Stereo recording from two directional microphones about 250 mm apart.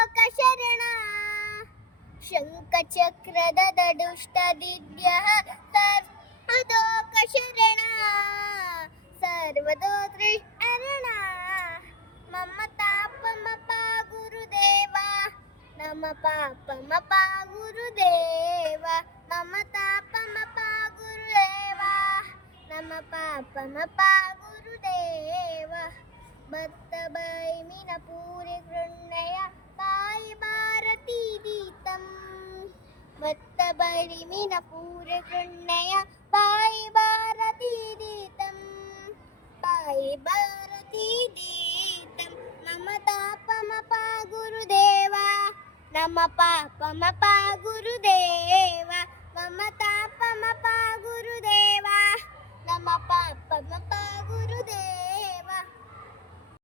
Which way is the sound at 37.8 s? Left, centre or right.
Centre.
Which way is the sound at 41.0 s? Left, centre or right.
Left.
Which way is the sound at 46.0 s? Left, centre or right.
Centre.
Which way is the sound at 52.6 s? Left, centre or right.
Centre.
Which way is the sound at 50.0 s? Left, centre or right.
Centre.